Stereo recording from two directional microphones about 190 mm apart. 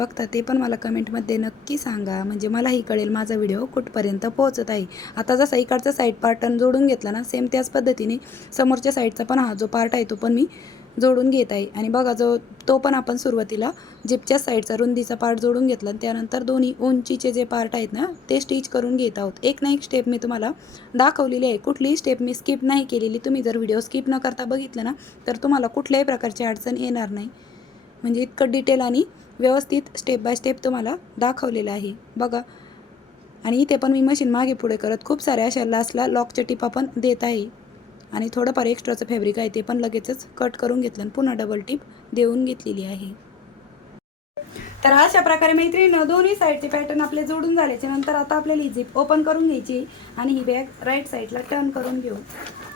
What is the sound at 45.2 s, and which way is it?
A woman's voice, 30° left (ahead or behind).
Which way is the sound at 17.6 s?
20° left (ahead or behind).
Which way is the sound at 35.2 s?
20° left (ahead or behind).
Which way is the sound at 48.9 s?
25° left (ahead or behind).